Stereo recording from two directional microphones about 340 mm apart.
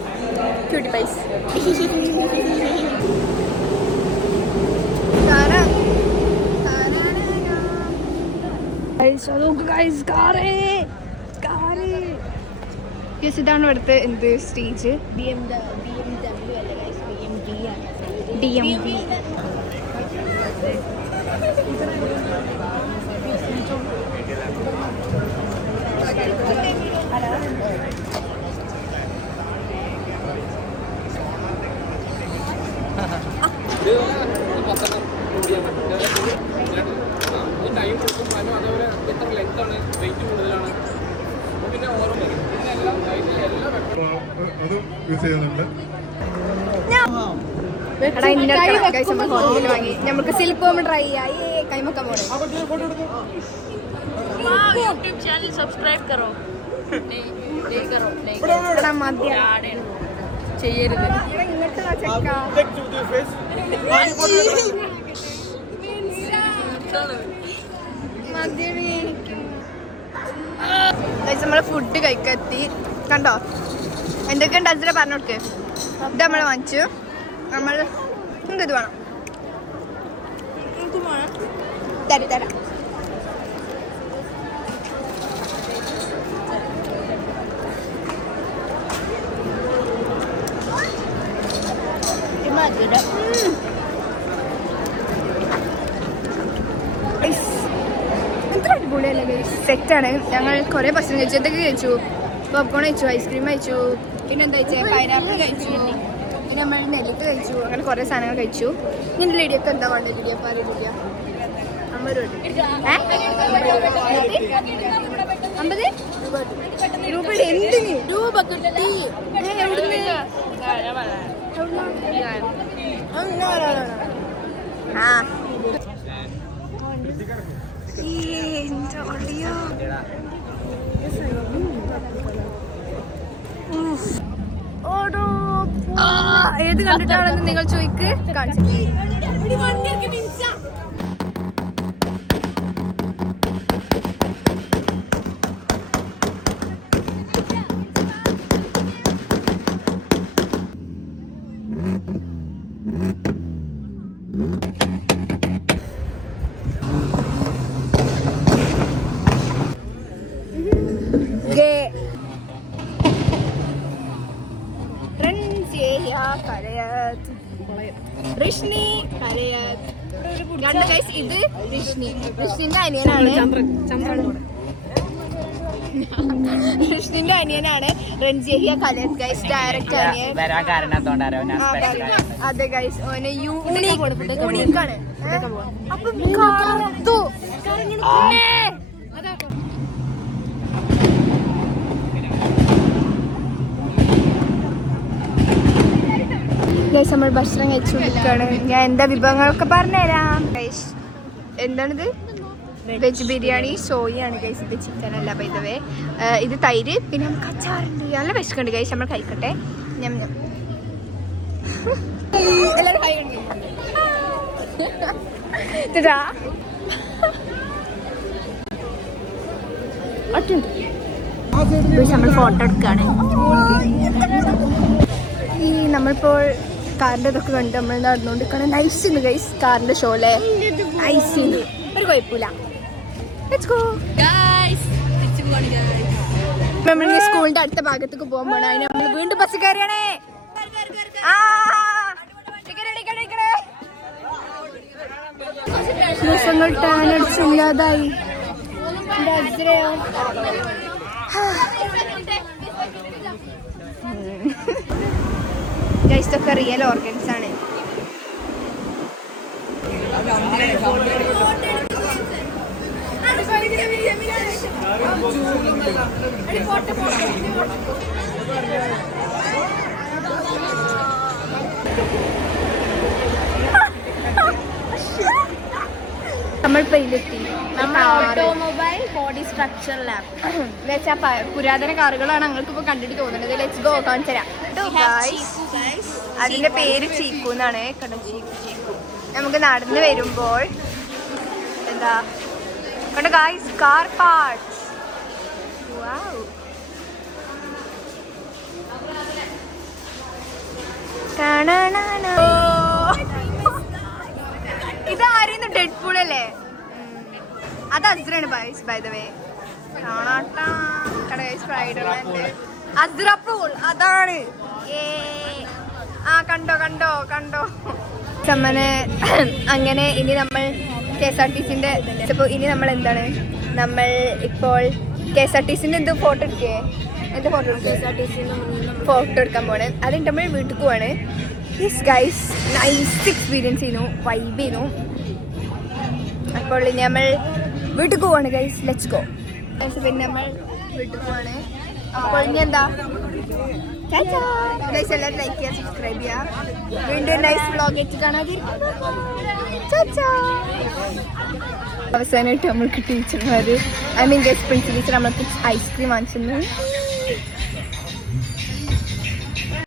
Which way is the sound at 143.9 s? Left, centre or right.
Centre.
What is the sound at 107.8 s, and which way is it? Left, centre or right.
A woman's voice, centre.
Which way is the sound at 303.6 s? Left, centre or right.
Centre.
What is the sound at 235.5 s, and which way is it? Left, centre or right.
Speech, right.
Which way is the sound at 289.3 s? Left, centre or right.
Centre.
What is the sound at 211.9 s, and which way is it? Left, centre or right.
Music, centre.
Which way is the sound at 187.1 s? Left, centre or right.
Centre.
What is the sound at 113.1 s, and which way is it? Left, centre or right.
Speech, left.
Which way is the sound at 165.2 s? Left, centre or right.
Left.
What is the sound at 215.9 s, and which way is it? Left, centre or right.
Speech, centre.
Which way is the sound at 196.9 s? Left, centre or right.
Centre.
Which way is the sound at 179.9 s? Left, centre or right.
Centre.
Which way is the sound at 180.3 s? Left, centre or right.
Centre.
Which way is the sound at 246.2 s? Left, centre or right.
Centre.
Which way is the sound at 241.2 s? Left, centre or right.
Centre.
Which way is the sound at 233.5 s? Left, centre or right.
Centre.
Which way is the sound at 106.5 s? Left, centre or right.
Centre.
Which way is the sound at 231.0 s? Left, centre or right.
Centre.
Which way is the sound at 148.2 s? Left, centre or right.
Centre.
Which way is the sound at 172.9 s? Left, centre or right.
Centre.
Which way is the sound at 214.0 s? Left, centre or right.
Centre.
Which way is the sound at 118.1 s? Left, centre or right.
Centre.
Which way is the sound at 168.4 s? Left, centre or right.
Centre.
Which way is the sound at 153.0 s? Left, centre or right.
Centre.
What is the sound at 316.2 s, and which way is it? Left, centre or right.
Speech, centre.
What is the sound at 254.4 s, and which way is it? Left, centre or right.
Music, centre.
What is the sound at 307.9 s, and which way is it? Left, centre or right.
Speech, centre.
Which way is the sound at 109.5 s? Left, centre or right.
Centre.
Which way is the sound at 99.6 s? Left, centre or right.
Centre.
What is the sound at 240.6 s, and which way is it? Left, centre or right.
Music, right.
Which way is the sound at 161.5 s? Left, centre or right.
Centre.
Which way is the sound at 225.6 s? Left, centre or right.
Centre.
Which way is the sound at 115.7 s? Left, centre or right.
Centre.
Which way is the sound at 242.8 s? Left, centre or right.
Centre.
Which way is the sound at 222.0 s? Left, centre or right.
Centre.